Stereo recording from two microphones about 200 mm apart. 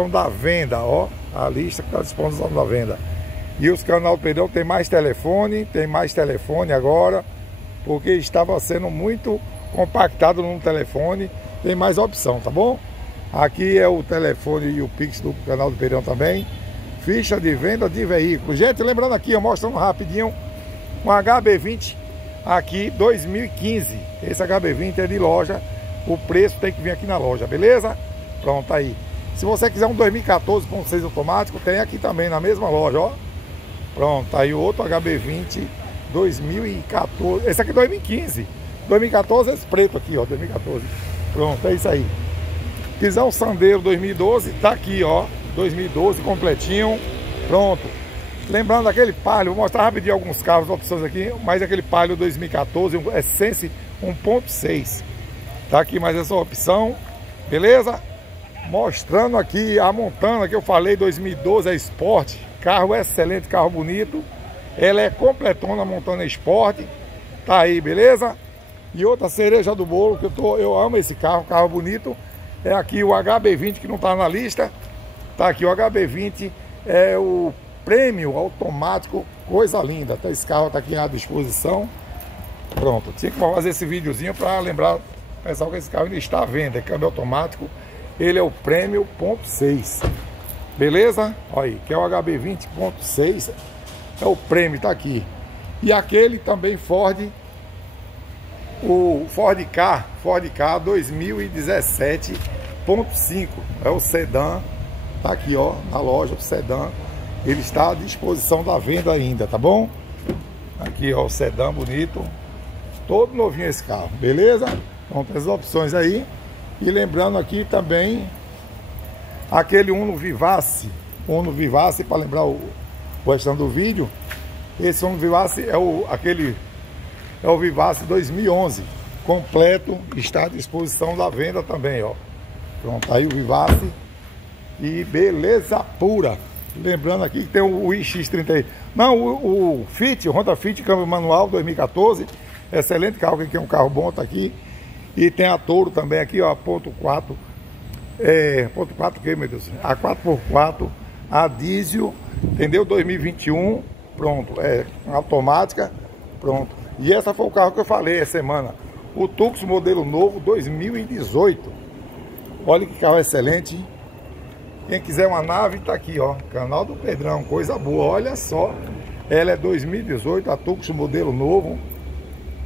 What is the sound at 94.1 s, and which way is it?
Speech, 10° left (ahead or behind).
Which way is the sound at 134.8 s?
5° left (ahead or behind).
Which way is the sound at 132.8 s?
25° left (ahead or behind).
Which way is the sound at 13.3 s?
10° left (ahead or behind).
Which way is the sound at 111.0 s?
5° left (ahead or behind).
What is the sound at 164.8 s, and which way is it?
Speech, 15° left (ahead or behind).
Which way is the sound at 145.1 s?
35° left (ahead or behind).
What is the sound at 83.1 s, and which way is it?
A man's voice, 10° left (ahead or behind).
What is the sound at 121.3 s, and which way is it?
Speech, 25° left (ahead or behind).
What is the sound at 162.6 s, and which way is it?
Speech, 30° left (ahead or behind).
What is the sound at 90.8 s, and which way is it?
Speech, 5° left (ahead or behind).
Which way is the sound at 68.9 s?
30° left (ahead or behind).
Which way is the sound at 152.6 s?
Centre (ahead or behind).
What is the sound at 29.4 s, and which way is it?
Speech, 20° left (ahead or behind).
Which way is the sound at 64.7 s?
5° left (ahead or behind).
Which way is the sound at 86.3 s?
5° left (ahead or behind).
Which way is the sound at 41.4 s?
10° left (ahead or behind).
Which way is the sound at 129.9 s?
50° left (ahead or behind).